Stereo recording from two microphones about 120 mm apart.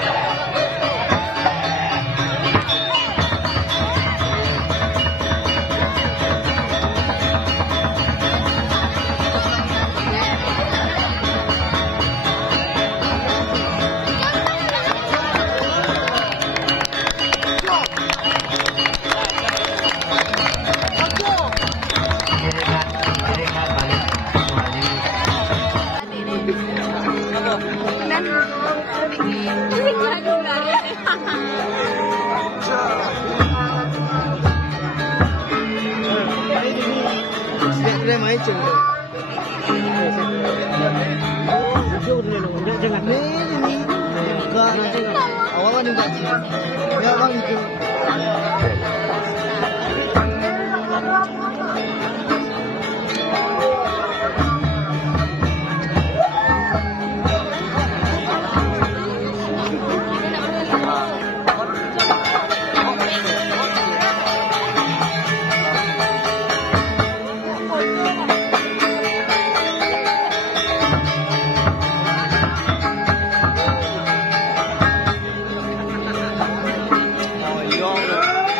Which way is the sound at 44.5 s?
85° left.